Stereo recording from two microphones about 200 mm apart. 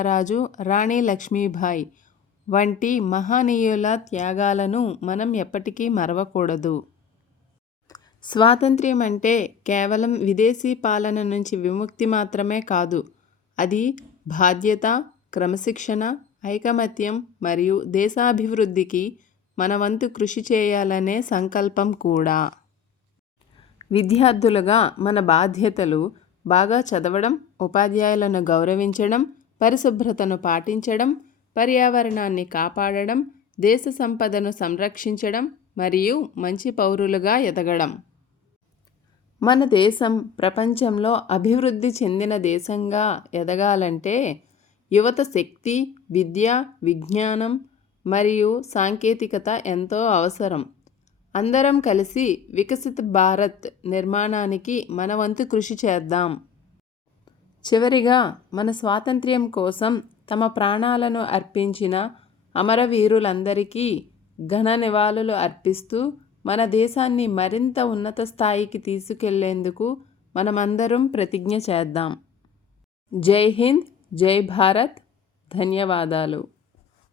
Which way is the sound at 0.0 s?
40° left (ahead or behind).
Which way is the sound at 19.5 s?
40° left (ahead or behind).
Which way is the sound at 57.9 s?
25° left (ahead or behind).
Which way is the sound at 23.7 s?
30° left (ahead or behind).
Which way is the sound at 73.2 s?
30° left (ahead or behind).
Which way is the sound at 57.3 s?
20° left (ahead or behind).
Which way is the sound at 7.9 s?
20° left (ahead or behind).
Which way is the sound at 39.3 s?
20° left (ahead or behind).